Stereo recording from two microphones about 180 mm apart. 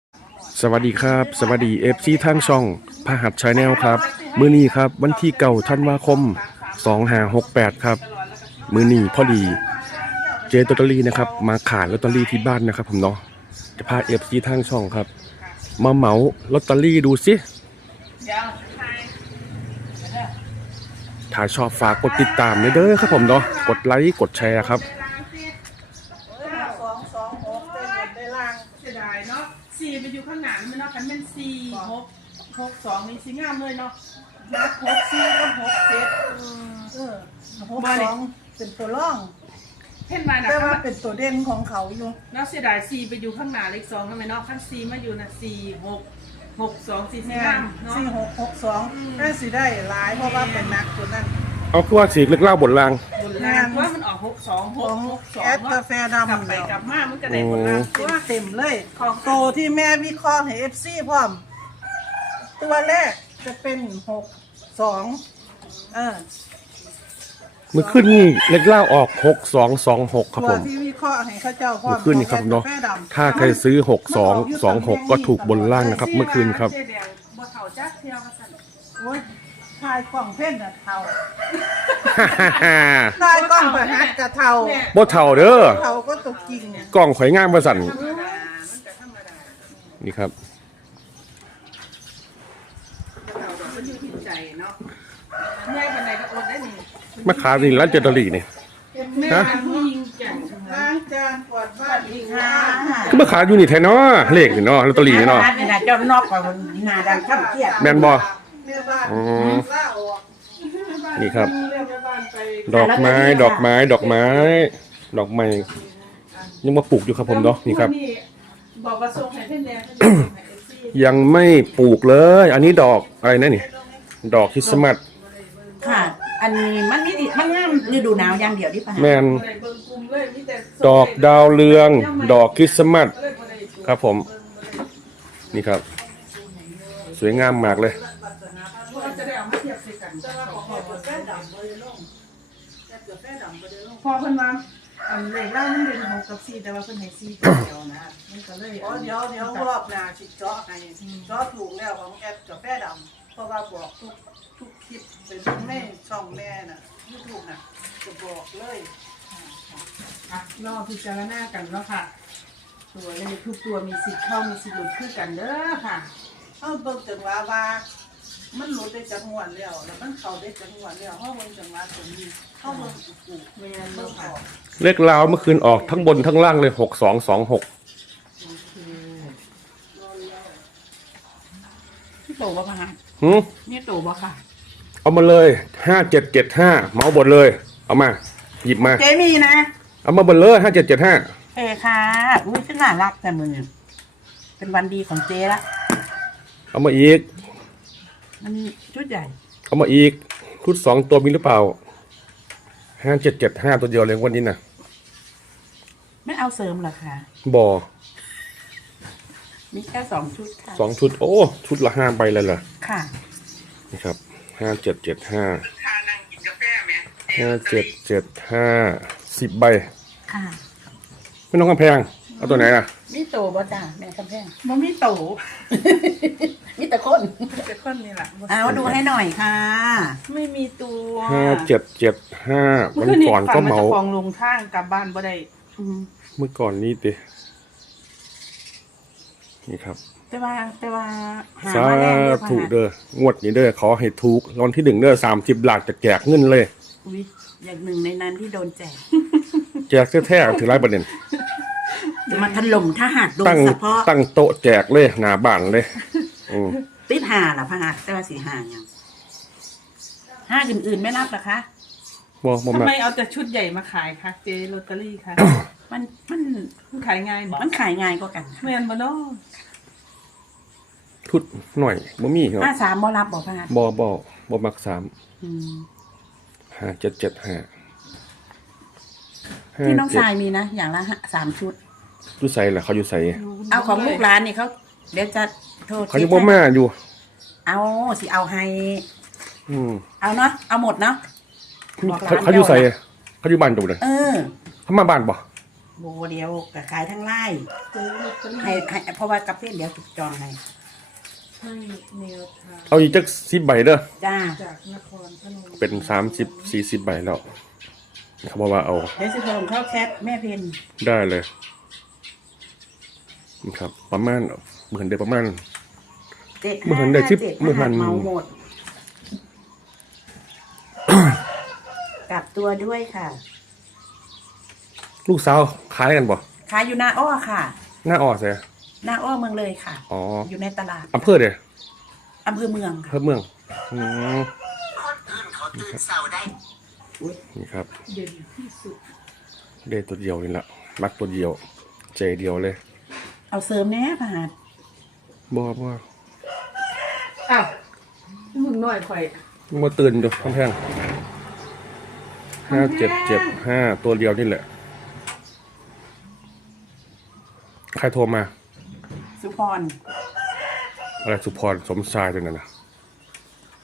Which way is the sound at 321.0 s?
10° right (ahead or behind).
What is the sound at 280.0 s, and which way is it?
A woman's voice, 20° left (ahead or behind).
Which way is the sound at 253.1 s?
5° right (ahead or behind).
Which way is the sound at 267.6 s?
5° left (ahead or behind).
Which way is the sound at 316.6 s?
15° right (ahead or behind).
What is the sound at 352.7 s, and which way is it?
Speech, 5° right (ahead or behind).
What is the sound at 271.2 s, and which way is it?
Speech, 10° right (ahead or behind).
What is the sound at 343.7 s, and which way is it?
A woman's voice, 20° left (ahead or behind).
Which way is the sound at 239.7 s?
5° right (ahead or behind).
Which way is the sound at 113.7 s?
5° right (ahead or behind).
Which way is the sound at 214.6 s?
5° right (ahead or behind).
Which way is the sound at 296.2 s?
10° right (ahead or behind).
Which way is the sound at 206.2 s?
5° left (ahead or behind).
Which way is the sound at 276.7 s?
5° right (ahead or behind).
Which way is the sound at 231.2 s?
5° right (ahead or behind).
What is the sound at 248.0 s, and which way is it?
Speech, centre (ahead or behind).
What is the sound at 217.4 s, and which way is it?
Speech, 15° right (ahead or behind).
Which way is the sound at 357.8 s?
10° right (ahead or behind).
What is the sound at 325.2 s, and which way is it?
Speech, 10° right (ahead or behind).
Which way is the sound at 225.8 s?
65° right (ahead or behind).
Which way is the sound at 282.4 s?
5° right (ahead or behind).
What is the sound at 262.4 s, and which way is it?
Speech, 10° right (ahead or behind).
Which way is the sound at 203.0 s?
10° right (ahead or behind).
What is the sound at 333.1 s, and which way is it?
Speech, 10° right (ahead or behind).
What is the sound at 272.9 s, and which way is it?
Speech, 15° left (ahead or behind).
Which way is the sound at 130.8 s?
5° right (ahead or behind).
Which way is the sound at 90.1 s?
Centre (ahead or behind).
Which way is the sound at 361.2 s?
5° right (ahead or behind).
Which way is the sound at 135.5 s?
5° right (ahead or behind).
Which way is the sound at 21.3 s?
5° right (ahead or behind).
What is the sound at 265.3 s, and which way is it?
Speech, 15° right (ahead or behind).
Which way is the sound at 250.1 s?
5° right (ahead or behind).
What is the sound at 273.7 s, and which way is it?
Speech, 10° right (ahead or behind).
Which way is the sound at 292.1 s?
5° right (ahead or behind).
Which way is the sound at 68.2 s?
5° right (ahead or behind).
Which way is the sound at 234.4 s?
5° left (ahead or behind).